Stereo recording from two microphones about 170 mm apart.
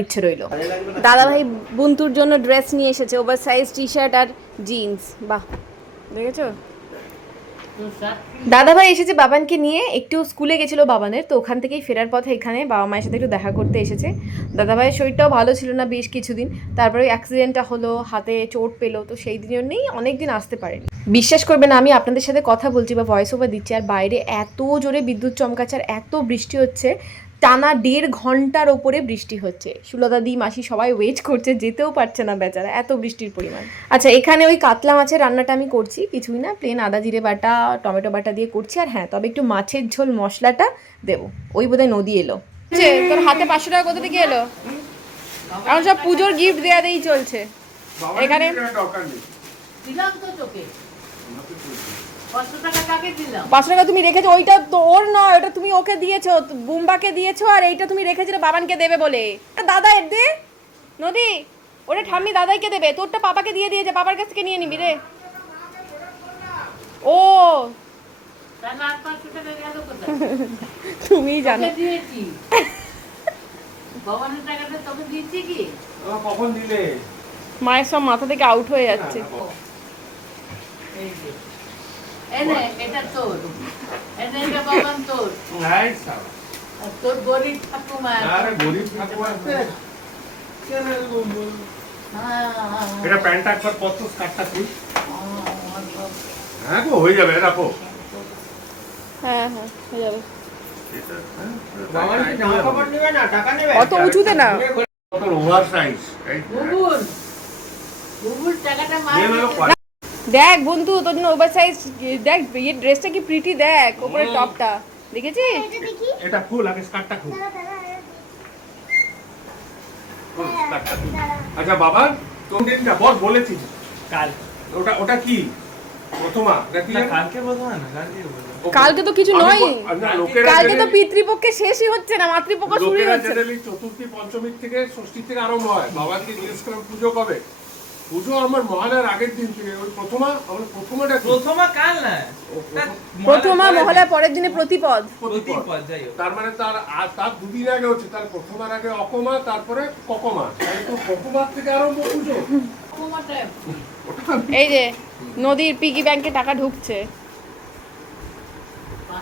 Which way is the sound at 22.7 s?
Centre (ahead or behind).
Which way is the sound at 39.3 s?
5° right (ahead or behind).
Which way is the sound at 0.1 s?
15° right (ahead or behind).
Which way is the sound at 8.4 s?
5° right (ahead or behind).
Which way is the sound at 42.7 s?
Centre (ahead or behind).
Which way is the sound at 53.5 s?
15° right (ahead or behind).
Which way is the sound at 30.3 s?
Centre (ahead or behind).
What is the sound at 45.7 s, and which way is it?
A woman's voice, centre (ahead or behind).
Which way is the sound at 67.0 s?
10° right (ahead or behind).